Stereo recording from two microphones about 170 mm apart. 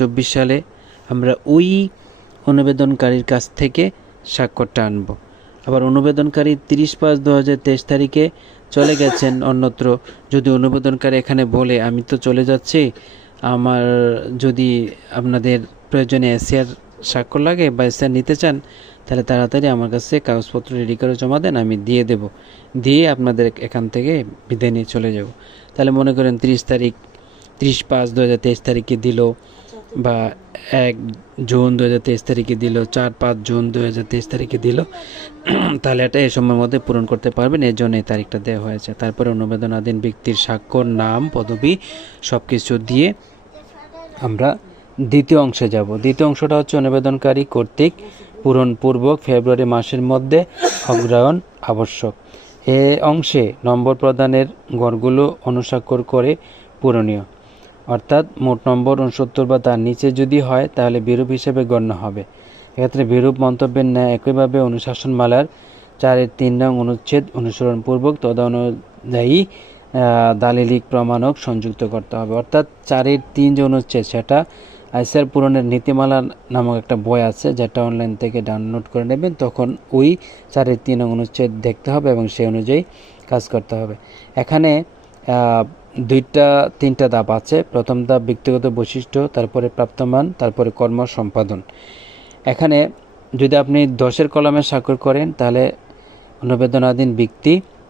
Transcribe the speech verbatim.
চব্বিশ সালে আমরা ওই অনুবেদনকারীর কাছ থেকে স্বাক্ষরটা আনব। আবার অনুবেদনকারী তিরিশ পাঁচ দু হাজার তেইশ তারিখে চলে গেছেন অন্যত্র। যদি অনুবেদনকারী এখানে বলে আমি তো চলে যাচ্ছি, আমার যদি আপনাদের প্রয়োজনে এসিআর স্বাক্ষর লাগে বা এসিআর নিতে চান তাহলে তাড়াতাড়ি আমার কাছে কাগজপত্র রেডি করে জমা দেন, আমি দিয়ে দেব, দিয়ে আপনাদের এখান থেকে বিদায় নিয়ে চলে যাব। তাহলে মনে করেন তিরিশ তারিখ তিরিশ পাঁচ দু হাজার তেইশ তারিখে দিল, বা এক জুন দু হাজার তেইশ তারিখে দিল, চার পাঁচ জুন দু হাজার তেইশ তারিখে দিল, তাহলে এটা এই সময়ের মধ্যে পূরণ করতে পারবেন, এই জন্য এই তারিখটা দেওয়া হয়েছে। তারপরে অনুবেদনাধীন ব্যক্তির স্বাক্ষর, নাম, পদবি সব কিছু দিয়ে আমরা দ্বিতীয় অংশে যাব। দ্বিতীয় অংশটা হচ্ছে অনুবেদনকারী কর্তৃক পূরণপূর্বক ফেব্রুয়ারি মাসের মধ্যে অগ্রহায়ণ আবশ্যক। এ অংশে নম্বর প্রদানের গড়গুলো অনুস্বাক্ষর করে পূরণীয়, অর্থাৎ মোট নম্বর উনসত্তর বা তার নিচে যদি হয় তাহলে বিরূপ হিসেবে গণ্য হবে। এক্ষেত্রে বিরূপ মন্তব্যের ন্যায় একইভাবে অনুশাসনমালার চারের তিন নং অনুচ্ছেদ অনুসরণপূর্বক তদনুযায়ী দালিলিক প্রমাণক সংযুক্ত করতে হবে। অর্থাৎ চারের তিন যে অনুচ্ছেদ, সেটা আইসিআর পূরণের নীতিমালা নামক একটা বই আছে, যেটা অনলাইন থেকে ডাউনলোড করে নেবেন। তখন ওই চারের তিন অনুচ্ছেদ দেখতে হবে এবং সেই অনুযায়ী কাজ করতে হবে। এখানে দুইটা তিনটা ধাপ আছে। প্রথম ধাপ ব্যক্তিগত বৈশিষ্ট্য, তারপরে প্রাপ্তমান, তারপরে কর্ম সম্পাদন। এখানে যদি আপনি দশের কলমে স্বাক্ষর করেন তাহলে অনুবেদনাধীন ব্যক্তি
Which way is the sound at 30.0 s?
50° right (ahead or behind).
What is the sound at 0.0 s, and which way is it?
Speech, 50° right (ahead or behind).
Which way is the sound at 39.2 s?
45° right (ahead or behind).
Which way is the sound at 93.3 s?
10° right (ahead or behind).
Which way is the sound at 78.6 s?
5° right (ahead or behind).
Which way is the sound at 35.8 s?
50° right (ahead or behind).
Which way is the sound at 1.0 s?
40° right (ahead or behind).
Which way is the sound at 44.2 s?
25° right (ahead or behind).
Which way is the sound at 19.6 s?
40° right (ahead or behind).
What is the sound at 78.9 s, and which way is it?
Speech, 20° right (ahead or behind).